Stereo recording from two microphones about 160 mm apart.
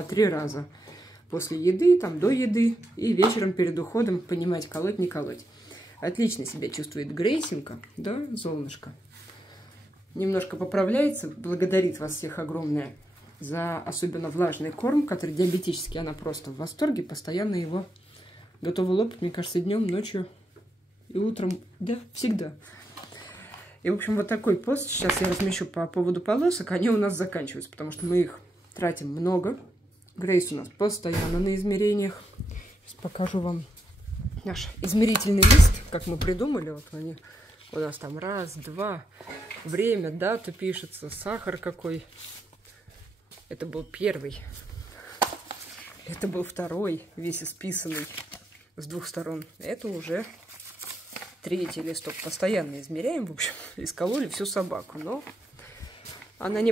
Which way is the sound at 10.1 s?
10° left (ahead or behind).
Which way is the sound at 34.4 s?
Centre (ahead or behind).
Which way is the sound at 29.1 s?
20° left (ahead or behind).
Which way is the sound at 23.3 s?
10° left (ahead or behind).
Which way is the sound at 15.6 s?
30° left (ahead or behind).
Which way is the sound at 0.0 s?
20° left (ahead or behind).